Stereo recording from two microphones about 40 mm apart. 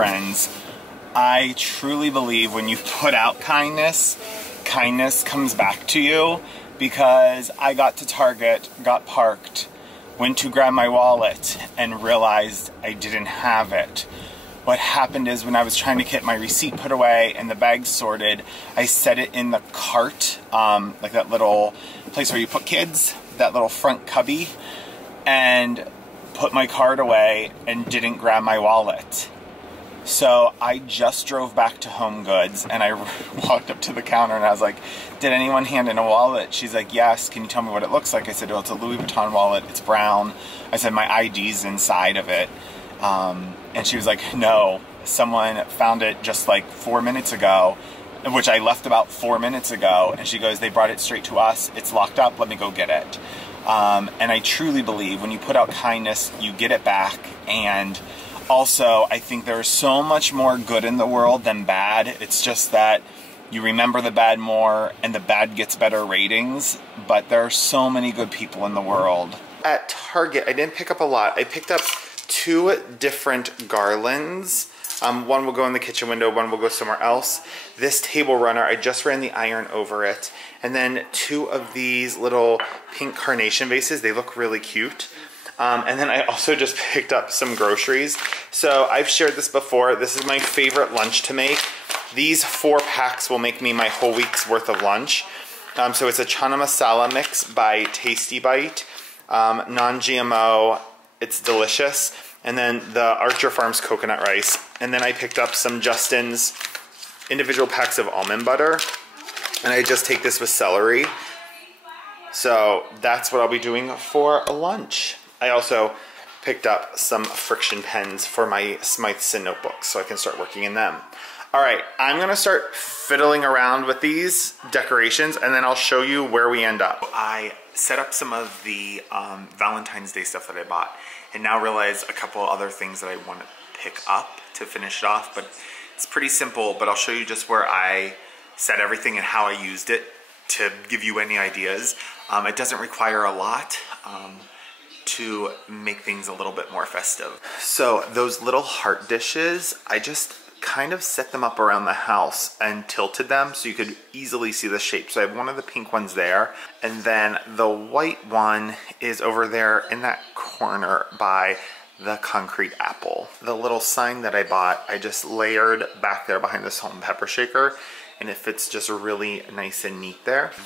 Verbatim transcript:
Friends, I truly believe when you put out kindness, kindness comes back to you, because I got to Target, got parked, went to grab my wallet, and realized I didn't have it. What happened is when I was trying to get my receipt put away and the bag sorted, I set it in the cart, um, like that little place where you put kids, that little front cubby, and put my card away and didn't grab my wallet. So I just drove back to Home Goods and I walked up to the counter and I was like, did anyone hand in a wallet? She's like, yes, can you tell me what it looks like? I said, well, it's a Louis Vuitton wallet, it's brown. I said, my I D's inside of it. Um, and she was like, no, someone found it just like four minutes ago, which I left about four minutes ago. And she goes, they brought it straight to us, it's locked up, let me go get it. Um, and I truly believe when you put out kindness, you get it back. And also, I think there is so much more good in the world than bad. It's just that you remember the bad more and the bad gets better ratings, but there are so many good people in the world. At Target, I didn't pick up a lot. I picked up two different garlands. Um, one will go in the kitchen window, one will go somewhere else. This table runner, I just ran the iron over it. And then two of these little pink carnation vases. They look really cute. Um, and then I also just picked up some groceries. So I've shared this before. This is my favorite lunch to make. These four packs will make me my whole week's worth of lunch. Um, so it's a chana masala mix by Tasty Bite, um, non G M O. It's delicious. And then the Archer Farms coconut rice. And then I picked up some Justin's individual packs of almond butter. And I just take this with celery. So that's what I'll be doing for lunch. I also picked up some friction pens for my Smythson notebooks so I can start working in them. All right, I'm gonna start fiddling around with these decorations and then I'll show you where we end up. I set up some of the um, Valentine's Day stuff that I bought and now realize a couple other things that I want to pick up to finish it off, but it's pretty simple, but I'll show you just where I set everything and how I used it to give you any ideas. Um, it doesn't require a lot. Um, to make things a little bit more festive. So those little heart dishes, I just kind of set them up around the house and tilted them so you could easily see the shape. So I have one of the pink ones there, and then the white one is over there in that corner by the concrete apple. The little sign that I bought, I just layered back there behind the salt and pepper shaker, and it fits just really nice and neat there.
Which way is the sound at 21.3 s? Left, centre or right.
Centre.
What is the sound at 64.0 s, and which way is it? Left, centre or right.
Speech, centre.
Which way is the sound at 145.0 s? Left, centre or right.
Centre.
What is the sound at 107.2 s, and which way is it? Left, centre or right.
Speech, centre.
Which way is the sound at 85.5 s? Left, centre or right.
Centre.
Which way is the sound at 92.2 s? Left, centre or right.
Centre.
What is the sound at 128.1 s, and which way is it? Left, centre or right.
Speech, centre.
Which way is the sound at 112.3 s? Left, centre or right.
Centre.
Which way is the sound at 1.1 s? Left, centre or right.
Centre.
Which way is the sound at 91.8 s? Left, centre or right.
Centre.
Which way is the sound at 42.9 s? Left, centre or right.
Centre.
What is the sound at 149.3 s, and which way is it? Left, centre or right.
Speech, centre.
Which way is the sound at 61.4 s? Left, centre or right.
Centre.